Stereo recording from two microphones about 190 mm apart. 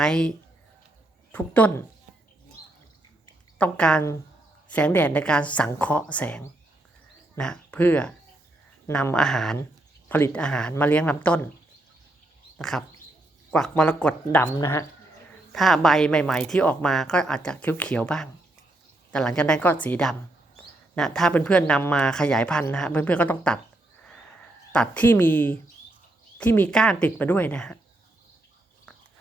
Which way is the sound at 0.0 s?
5° left (ahead or behind).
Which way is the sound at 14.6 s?
15° left (ahead or behind).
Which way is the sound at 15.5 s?
Centre (ahead or behind).